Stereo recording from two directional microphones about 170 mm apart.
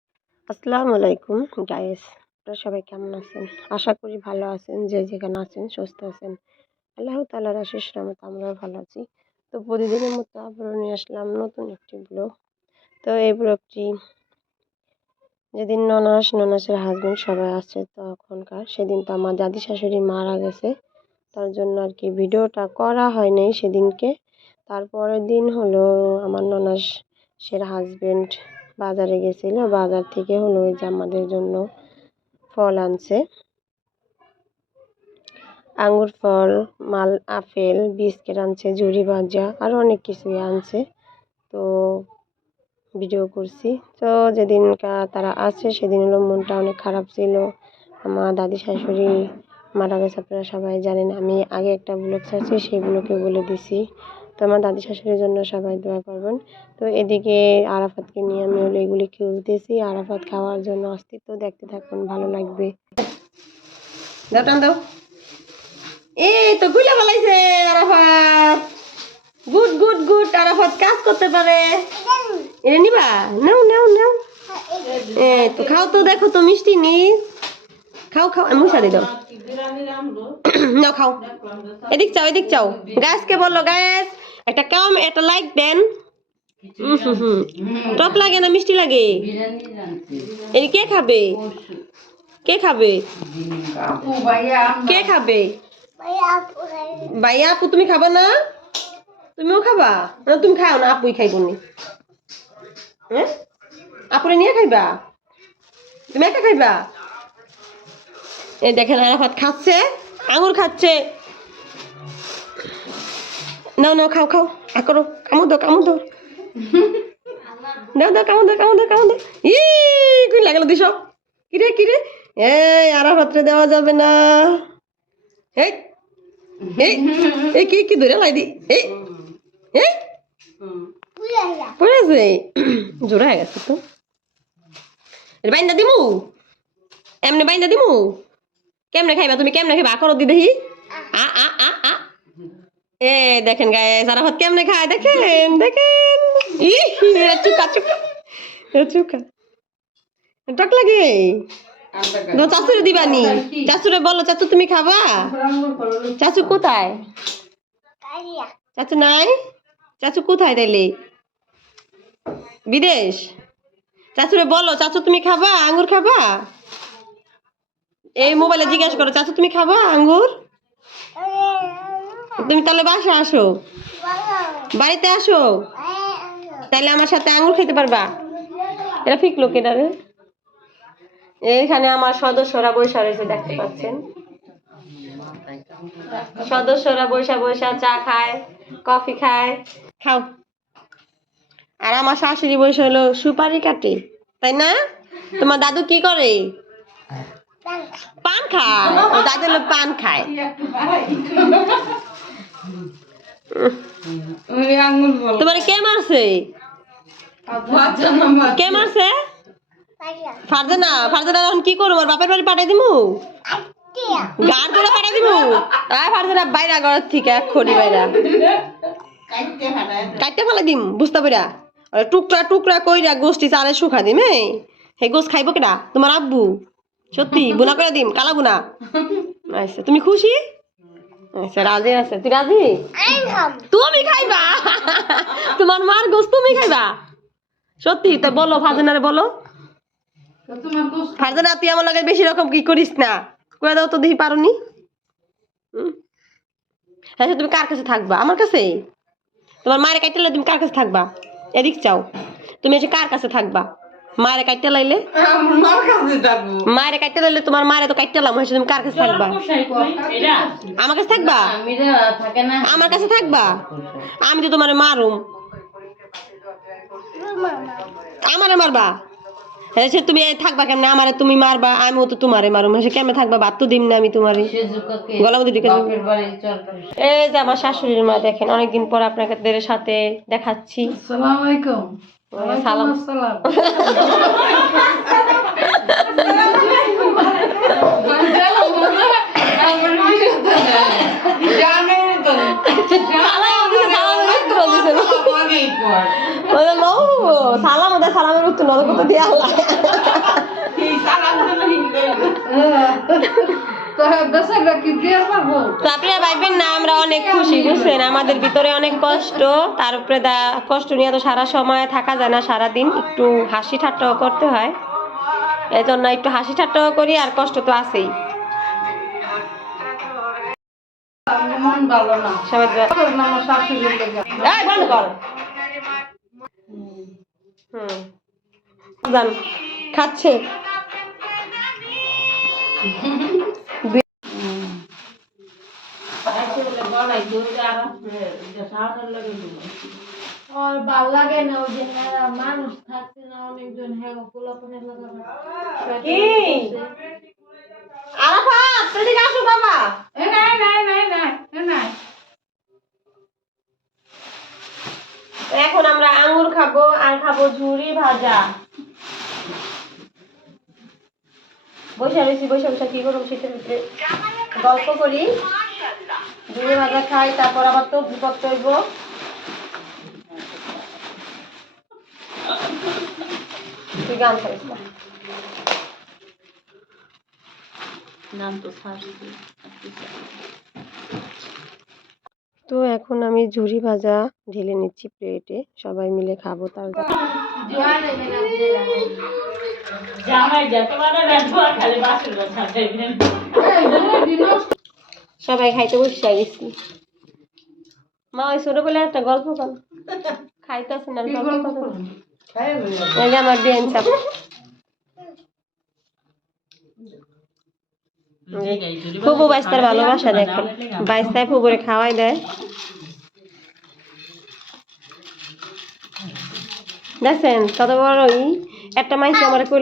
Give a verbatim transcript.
আসসালামু আলাইকুম গাইস, আপনারা সবাই কেমন আছেন? আশা করি ভালো আছেন। যে যেখানে আছেন সুস্থ আছেন। আল্লাহ তাআলার অশেষ রহমতে আমরাও ভালো আছি। তো প্রতিদিনের মতো আবারও নিয়ে আসলাম নতুন একটি ব্লগ। তো এই ব্লগটি যেদিন ননাস ননাসের হাজবেন্ড সবাই আসছে তখনকার, সেদিন তো আমার দাদি শাশুড়ি মারা গেছে, তার জন্য আর কি ভিডিওটা করা হয়নি সেদিনকে। তারপরের দিন হলো আমার ননাসের হাজবেন্ড বাজারে গেছিল, বাজার থেকে হলো ওই যে আমাদের জন্য ফল আনছে, আঙ্গুর ফল, মাল, আপেল, বিস্কিট আনছে, ঝুরি ভাজা আর অনেক কিছুই আনছে। তো ভিডিও করছি। তো যেদিন তারা আসছে সেদিন হলো মনটা অনেক খারাপ ছিল। আমার দাদি শাশুড়ি মারা গেছে, আপনারা সবাই জানেন। আমি আগে একটা ব্লগ ছাড়ছি, সেই ব্লগে বলে দিছি। তো আমার দাদি শাশুড়ির জন্য সবাই দোয়া করবেন। তো এদিকে আরাফাতকে নিয়ে আমি হলো এগুলি খেলতেছি, আরাফাত খাওয়ার জন্য আসছি। তো দেখতে থাকুন, ভালো লাগবে। দাও টান দাও। এই তো গুলে বলাইছে Arafat. Good good good, Arafat কাজ করতে পারে। এটা নিবা? নাও নাও নাও। এই তো খাও, তো দেখো তো মিষ্টি নি। খাও খাও, মুসা দি দাও। নাও খাও। এদিক চাও এদিক চাও। গাছকে বলো গাছ একটা কাম একটা লাইক দেন। টক লাগে না মিষ্টি লাগে? এই কে খাবে? কে খাবে? কে খাবে? ভাইয়া আপু তুমি খাবা না? তুমিও খাবা না? তুমি খাও না, আপুই খাইব নি। হ্যাঁ আপুরে নিয়ে খাইবা? তুমি একা খাইবা? এই দেখেন আরাফাত খাচ্ছে, আঙুর খাচ্ছে। নাও নাও খাও খাও, আকরো কামু দাও কামু দাও। দাও দাও কামু দাও কামু দাও কামু দাও। ই কি লাগলো দিছো? কিরে কিরে? এই আরাফাতরে দেওয়া যাবে না। এই এই এই কি কি ধরে লাই দি? এই এই পড়ে আছে, জোড়া হয়ে গেছে তো। এটা বাইন্দা দিমু, এমনি বাইন্দা দিমু। কেমনে খাইবা তুমি? কেমনে খাইবা? আকরো দি দেখি। আ আ আ আ এ দেখেন গাইস আরাফাত কেমনে খায়, দেখেন দেখেন। ই চুকা চুকা চুকা টক লাগে। চাচুরে দিবানি? চাচুরে বলো, চাচু তুমি খাবা? চাচু কোথায়? চাচু নাই? চাচু কোথায় তাইলে? বিদেশ? চাচুরে বলো, চাচু তুমি খাবা? আঙ্গুর খাবা? এই মোবাইলে জিজ্ঞাসা করো, চাচু তুমি খাবা আঙ্গুর? তুমি তাহলে বাসা আসো, বাড়িতে আসো, তাহলে আমার সাথে আঙ্গুর খেতে পারবা। এটা ফিকলো কেটা রে? এখানে আমার সদস্যরা বৈশা রয়েছে, দেখতে পাচ্ছেন। সদস্যরা বৈশা বৈশা চা খায়, কফি খায়। খাও। আর আমার শাশুড়ি বৈশা হলো সুপারি কাটে, তাই না? তোমার দাদু কি করে? পান খায়। দাদু হলো পান খায়। তোমার কে মারছে? কে মারছে? ফারজানা ফারজানা এখন কি করব আর বাপের বাড়ি পাঠাই দিমু গাড় তোরা পাঠাই দিমু আ ফারজানা বাইরা ঘর থেকে এক্ষুনি বাইরা কাটতে ফাটাই কাটতে ফেলা দিম বুঝতে পারা আর টুকরা টুকরা কইরা গোষ্ঠী চালে শুকা দিম এই হে গোস খাইবো কেডা তোমার আব্বু সত্যি বুনা করে দিম কালা বুনা আচ্ছা তুমি খুশি আচ্ছা রাজি আছে তুই রাজি তুমি খাইবা তোমার মার গোস তুমি খাইবা সত্যি তো বলো ফারজানারে বলো তোমার গোস ফারজানা তুই আমার লাগে বেশি রকম কি করিস না কই দাও তো দেখি পারোনি হ্যাঁ তুমি কার কাছে থাকবা আমার কাছে তোমার মায়ের কাইতে তুমি কার কাছে থাকবা এদিক চাও তুমি এসে কার কাছে থাকবা মায়ের কাইতে লাইলে মায়ের কাইতে লাইলে তোমার মায়ের তো কাইতে লাম হয়েছে তুমি কার কাছে থাকবা আমার কাছে থাকবা আমার কাছে থাকবা আমি তো তোমার মারুম আমারে মারবা হ্যাঁ সে তুমি থাকবা কেমন আমারে তুমি মারবা আমিও তো তোমারে মারুম সে কেমন থাকবা ভাত তো দিম না আমি তোমারে গলা মধ্যে ঢুকে এই যে আমার শাশুড়ির মা দেখেন অনেকদিন পর আপনাদের সাথে দেখাচ্ছি আসসালামু আলাইকুম সালাম সালাম সালাম ওদের সালামের উত্তর নদ কত দিয়ে আল্লাহ আপনারা ভাববেন না আমরা অনেক খুশি বুঝছেন আমাদের ভিতরে অনেক কষ্ট তার উপরে কষ্ট নিয়ে তো সারা সময় থাকা যায় না সারাদিন একটু হাসি ঠাট্টাও করতে হয় এই জন্য একটু হাসি ঠাট্টাও করি আর কষ্ট তো আছেই খাচ্ছে ভালো লাগে না ওই যে মানুষ থাকছে না অনেকজন হ্যাঁ পোলাপনের এখন আমরা আঙ্গুর খাবো আর খাবো ঝুরি ভাজা বসে রয়েছি বসে বসে কি করবো শীতের ভিতরে গল্প করি ঝুরি ভাজা খাই তারপর আবার তো বিপদ করব তুই গান করিস না নাম তো তো এখন আমি ঝুরি ভাজা ঢেলে নিচ্ছি প্লেটে সবাই মিলে খাবো তার সবাই খাইতে বসে গেছি মা ওই ছোটবেলার একটা গল্প কর খাইতেছে না আমার বিয়ান চাপ ফুবু বাইস্তার ভালোবাসা দেখেন বাইস্তায় ফুবুরে খাওয়াই দেয় দেখছেন কত বড় একটা মাইসে আমার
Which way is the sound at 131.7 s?
65° right (ahead or behind).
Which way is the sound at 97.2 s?
65° right (ahead or behind).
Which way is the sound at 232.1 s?
5° left (ahead or behind).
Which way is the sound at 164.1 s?
55° right (ahead or behind).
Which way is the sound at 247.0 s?
25° right (ahead or behind).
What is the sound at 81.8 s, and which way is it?
A woman's voice, 30° right (ahead or behind).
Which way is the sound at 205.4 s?
35° right (ahead or behind).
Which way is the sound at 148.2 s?
45° right (ahead or behind).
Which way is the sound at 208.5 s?
35° right (ahead or behind).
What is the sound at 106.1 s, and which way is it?
A woman's voice, 65° right (ahead or behind).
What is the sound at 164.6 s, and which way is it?
A woman's voice, 30° right (ahead or behind).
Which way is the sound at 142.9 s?
50° right (ahead or behind).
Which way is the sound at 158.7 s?
50° right (ahead or behind).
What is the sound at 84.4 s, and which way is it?
Speech, 35° right (ahead or behind).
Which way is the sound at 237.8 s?
30° right (ahead or behind).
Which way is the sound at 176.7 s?
55° right (ahead or behind).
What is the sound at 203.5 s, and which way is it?
A woman's voice, 20° right (ahead or behind).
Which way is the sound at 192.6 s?
35° right (ahead or behind).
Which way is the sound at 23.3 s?
5° left (ahead or behind).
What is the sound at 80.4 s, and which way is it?
Speech, 70° right (ahead or behind).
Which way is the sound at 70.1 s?
70° right (ahead or behind).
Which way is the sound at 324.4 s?
10° right (ahead or behind).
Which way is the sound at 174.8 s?
55° right (ahead or behind).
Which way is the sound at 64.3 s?
70° right (ahead or behind).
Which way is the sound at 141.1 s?
50° right (ahead or behind).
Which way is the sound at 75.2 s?
60° right (ahead or behind).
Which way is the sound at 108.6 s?
50° right (ahead or behind).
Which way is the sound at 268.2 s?
50° right (ahead or behind).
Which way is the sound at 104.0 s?
65° right (ahead or behind).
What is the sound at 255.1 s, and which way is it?
A woman's voice, 90° left.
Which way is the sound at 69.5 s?
70° right (ahead or behind).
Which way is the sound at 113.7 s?
55° right (ahead or behind).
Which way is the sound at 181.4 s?
20° right (ahead or behind).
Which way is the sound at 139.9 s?
60° right (ahead or behind).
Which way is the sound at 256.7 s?
10° right (ahead or behind).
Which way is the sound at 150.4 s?
50° right (ahead or behind).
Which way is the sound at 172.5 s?
50° right (ahead or behind).